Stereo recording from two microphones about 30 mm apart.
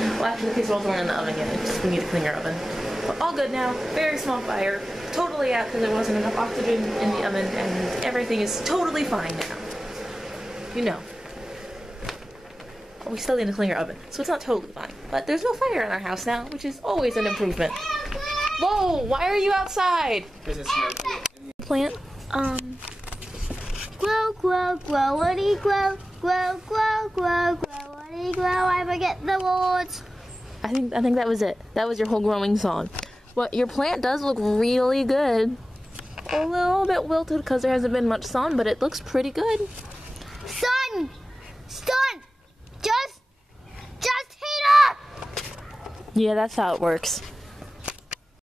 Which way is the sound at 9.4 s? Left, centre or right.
Centre.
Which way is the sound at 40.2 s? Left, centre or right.
Centre.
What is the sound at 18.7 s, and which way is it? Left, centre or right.
Speech, centre.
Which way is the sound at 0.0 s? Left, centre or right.
Centre.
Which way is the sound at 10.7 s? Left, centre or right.
Centre.